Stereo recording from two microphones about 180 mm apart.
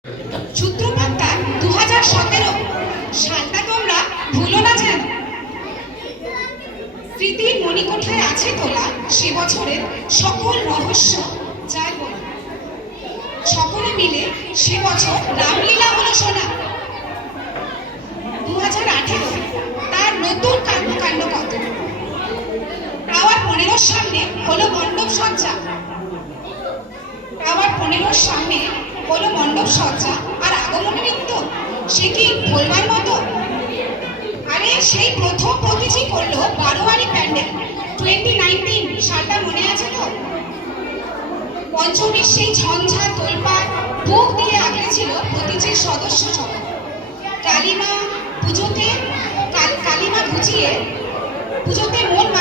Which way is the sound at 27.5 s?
45° left (ahead or behind).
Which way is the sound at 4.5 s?
45° left (ahead or behind).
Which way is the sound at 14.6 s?
45° left (ahead or behind).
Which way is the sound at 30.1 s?
45° left (ahead or behind).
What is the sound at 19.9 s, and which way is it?
Children playing, 45° left (ahead or behind).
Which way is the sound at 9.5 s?
45° left (ahead or behind).